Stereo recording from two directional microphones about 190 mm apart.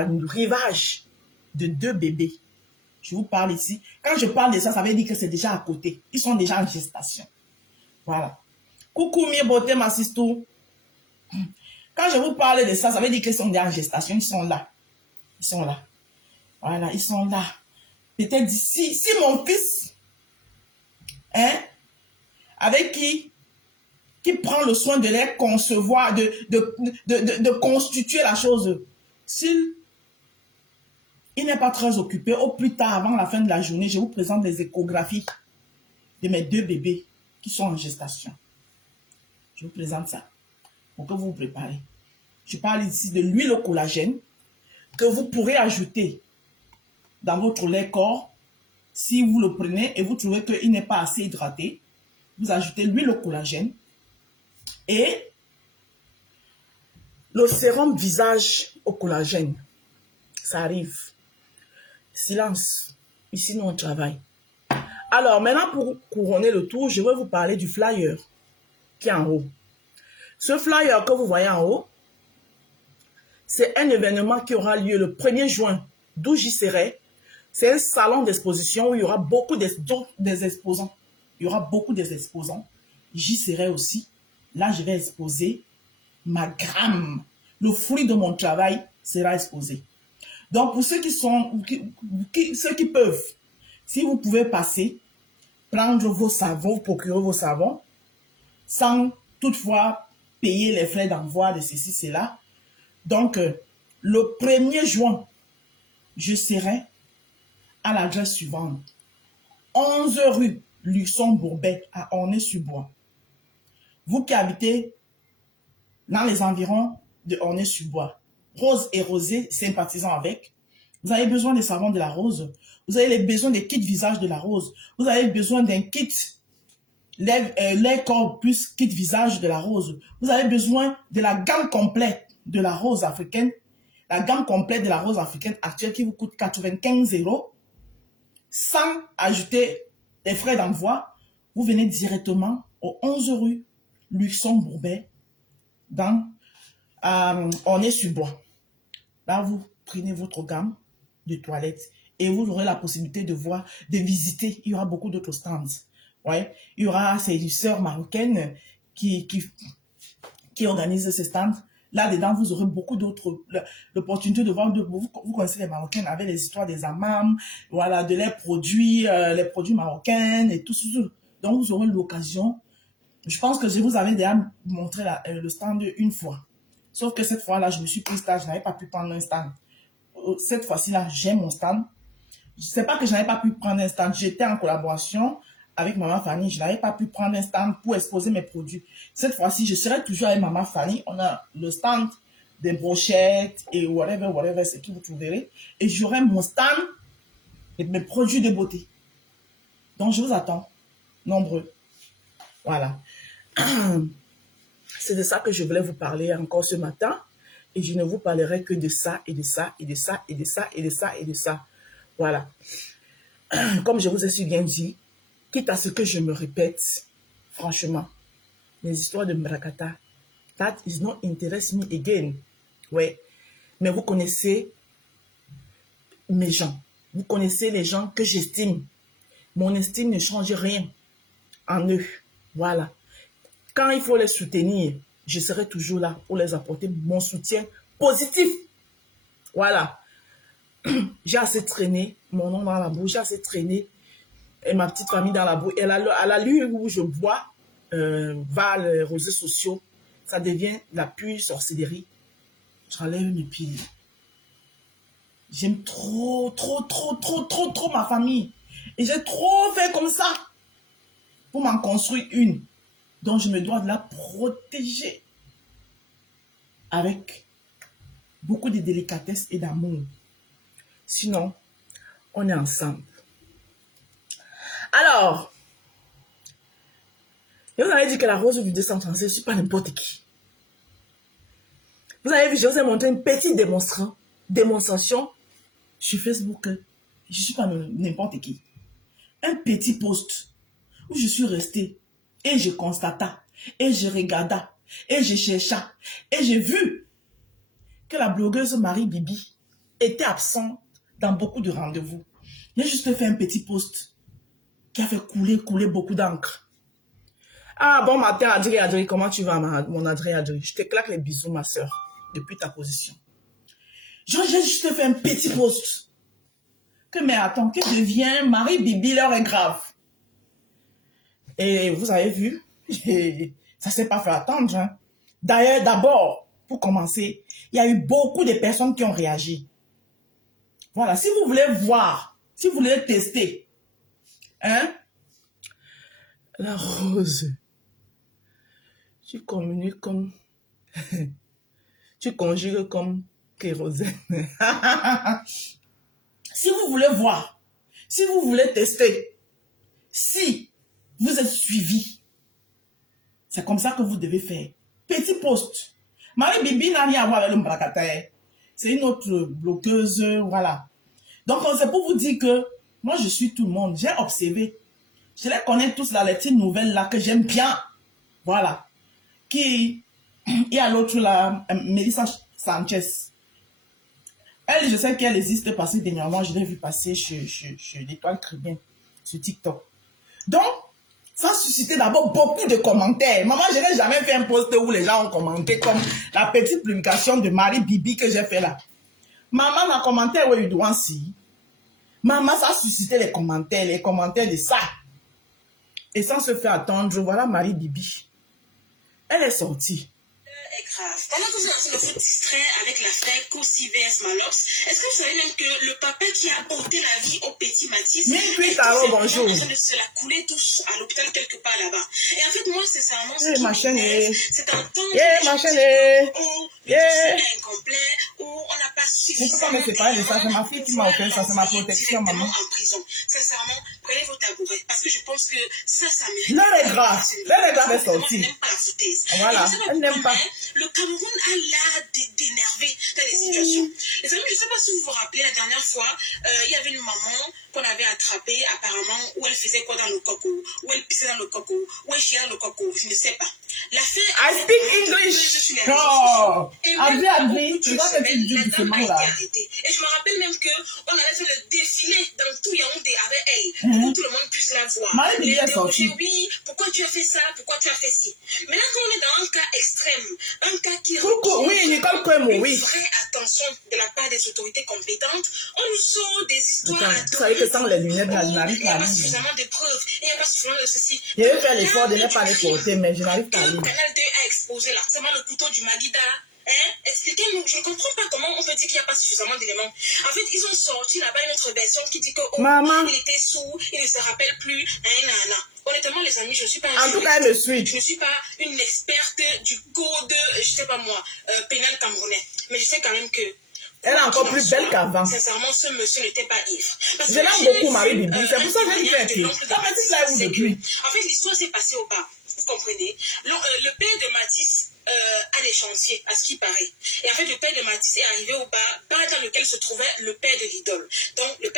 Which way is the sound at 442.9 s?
40° left (ahead or behind).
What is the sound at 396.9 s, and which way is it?
Speech, 10° right (ahead or behind).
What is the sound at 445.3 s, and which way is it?
Speech, 40° left (ahead or behind).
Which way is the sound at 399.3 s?
15° right (ahead or behind).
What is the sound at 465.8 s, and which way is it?
Speech, 40° left (ahead or behind).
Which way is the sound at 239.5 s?
10° right (ahead or behind).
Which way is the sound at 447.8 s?
40° left (ahead or behind).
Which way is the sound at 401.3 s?
20° left (ahead or behind).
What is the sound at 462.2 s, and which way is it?
Speech, 15° right (ahead or behind).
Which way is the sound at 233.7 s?
10° right (ahead or behind).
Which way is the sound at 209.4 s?
10° right (ahead or behind).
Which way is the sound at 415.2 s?
5° right (ahead or behind).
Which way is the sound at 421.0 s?
40° left (ahead or behind).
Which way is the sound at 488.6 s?
40° left (ahead or behind).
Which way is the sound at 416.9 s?
Centre (ahead or behind).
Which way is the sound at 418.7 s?
40° left (ahead or behind).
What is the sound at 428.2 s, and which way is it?
Speech, 40° left (ahead or behind).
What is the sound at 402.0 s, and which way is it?
Music, 40° left (ahead or behind).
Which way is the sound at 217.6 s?
10° right (ahead or behind).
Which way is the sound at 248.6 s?
10° right (ahead or behind).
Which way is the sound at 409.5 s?
40° left (ahead or behind).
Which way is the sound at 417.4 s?
40° left (ahead or behind).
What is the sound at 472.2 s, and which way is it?
Speech, 40° left (ahead or behind).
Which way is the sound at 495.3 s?
40° left (ahead or behind).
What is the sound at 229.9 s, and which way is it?
Speech, 15° right (ahead or behind).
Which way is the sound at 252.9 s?
10° right (ahead or behind).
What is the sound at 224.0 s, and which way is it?
Speech, 10° right (ahead or behind).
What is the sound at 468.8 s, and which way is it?
Speech, 40° left (ahead or behind).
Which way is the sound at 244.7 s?
10° right (ahead or behind).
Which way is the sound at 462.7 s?
40° left (ahead or behind).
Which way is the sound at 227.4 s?
15° right (ahead or behind).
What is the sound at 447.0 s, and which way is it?
Speech, 10° right (ahead or behind).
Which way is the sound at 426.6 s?
15° right (ahead or behind).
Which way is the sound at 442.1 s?
40° left (ahead or behind).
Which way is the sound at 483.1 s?
40° left (ahead or behind).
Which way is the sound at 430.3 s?
40° left (ahead or behind).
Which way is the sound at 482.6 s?
10° right (ahead or behind).